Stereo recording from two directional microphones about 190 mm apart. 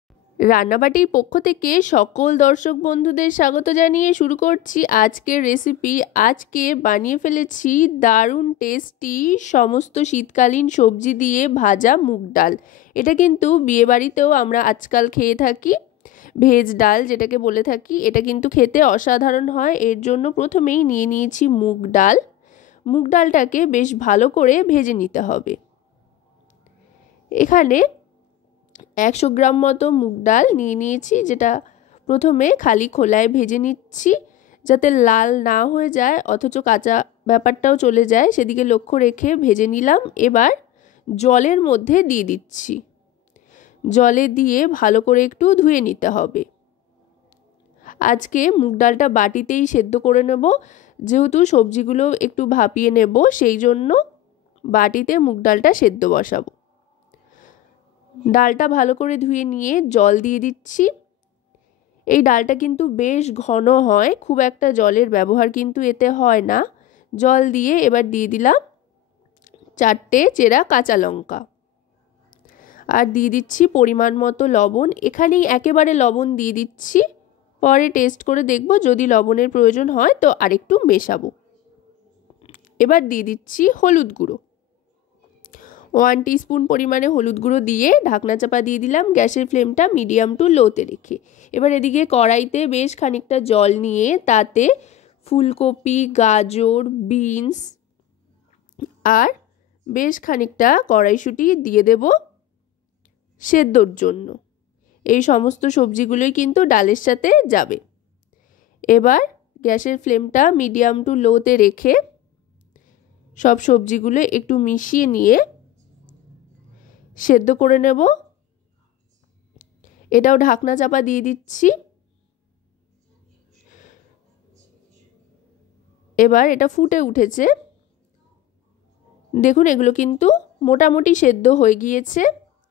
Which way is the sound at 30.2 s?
40° left (ahead or behind).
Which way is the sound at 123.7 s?
40° left (ahead or behind).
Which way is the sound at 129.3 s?
40° left (ahead or behind).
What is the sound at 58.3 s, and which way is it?
A woman's voice, 45° left (ahead or behind).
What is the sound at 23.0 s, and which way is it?
A woman's voice, 40° left (ahead or behind).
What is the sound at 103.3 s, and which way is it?
A woman's voice, 45° left (ahead or behind).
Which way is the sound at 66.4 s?
45° left (ahead or behind).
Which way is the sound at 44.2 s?
45° left (ahead or behind).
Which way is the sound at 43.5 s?
40° left (ahead or behind).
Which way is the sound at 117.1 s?
45° left (ahead or behind).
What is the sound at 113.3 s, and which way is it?
A woman's voice, 40° left (ahead or behind).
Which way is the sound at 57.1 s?
45° left (ahead or behind).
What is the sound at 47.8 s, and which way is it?
A woman's voice, 45° left (ahead or behind).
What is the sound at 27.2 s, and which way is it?
A woman's voice, 45° left (ahead or behind).